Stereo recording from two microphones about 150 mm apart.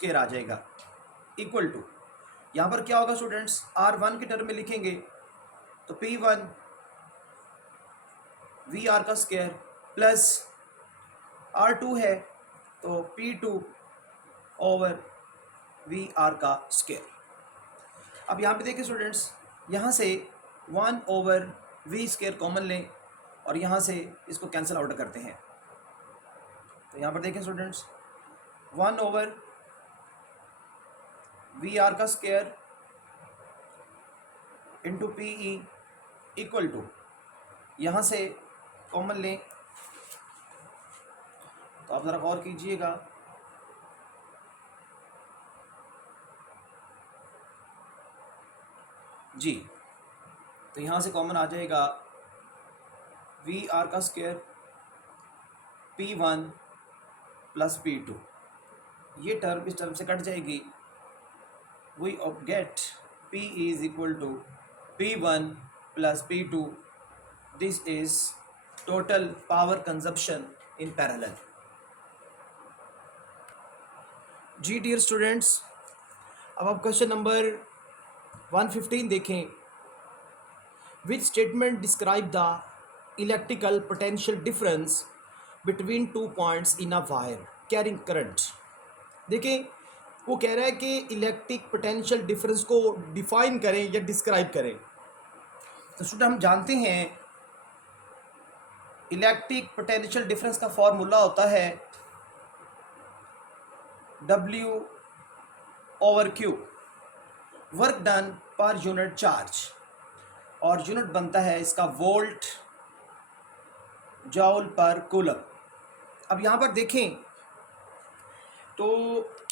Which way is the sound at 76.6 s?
45° right (ahead or behind).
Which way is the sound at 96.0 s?
90° right.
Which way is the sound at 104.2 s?
90° right.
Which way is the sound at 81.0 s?
40° right (ahead or behind).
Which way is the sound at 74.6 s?
90° right.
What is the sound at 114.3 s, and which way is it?
Speech, 90° right.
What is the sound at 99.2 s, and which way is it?
Speech, 90° right.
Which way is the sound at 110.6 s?
90° right.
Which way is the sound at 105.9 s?
90° right.